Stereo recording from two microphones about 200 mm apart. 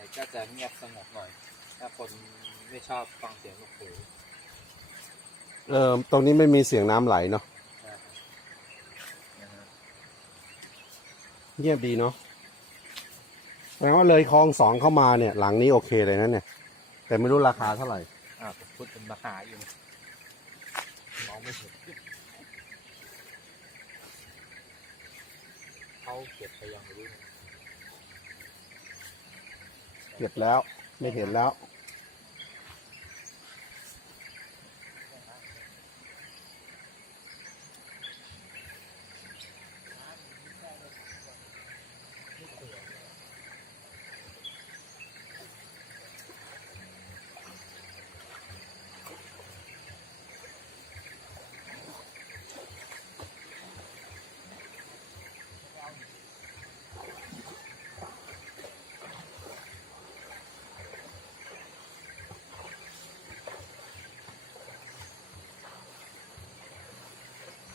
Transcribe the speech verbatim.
ก็จะเงียบสงบหน่อยถ้าคนไม่ชอบฟังเสียงนกหูเออตรงนี้ไม่มีเสียงน้ำไหลเนาะเงียบดีเนาะแปลว่าเลยคลองสองเข้ามาเนี่ยหลังนี้โอเคเลยนะเนี่ยแต่ไม่รู้ราคาเท่าไหร่อ่าผมพูดเป็นราคาอยู่มองไม่เห็นเขาเก็บไปยังไม่รู้เก็บแล้วไม่เห็นแล้ว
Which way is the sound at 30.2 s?
30° left (ahead or behind).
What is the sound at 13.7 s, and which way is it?
Speech, 40° left (ahead or behind).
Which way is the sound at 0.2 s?
5° left (ahead or behind).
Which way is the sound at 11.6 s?
35° left (ahead or behind).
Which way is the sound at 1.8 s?
10° left (ahead or behind).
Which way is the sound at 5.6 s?
25° left (ahead or behind).